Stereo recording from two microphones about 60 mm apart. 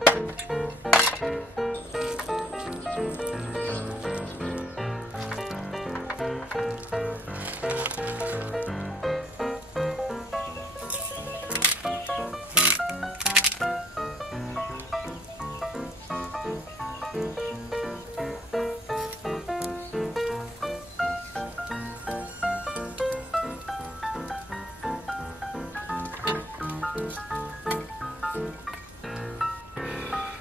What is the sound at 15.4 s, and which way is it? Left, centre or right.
Music, centre.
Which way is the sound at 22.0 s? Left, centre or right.
Right.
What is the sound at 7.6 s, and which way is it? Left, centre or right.
Music, right.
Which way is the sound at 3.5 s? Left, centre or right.
Left.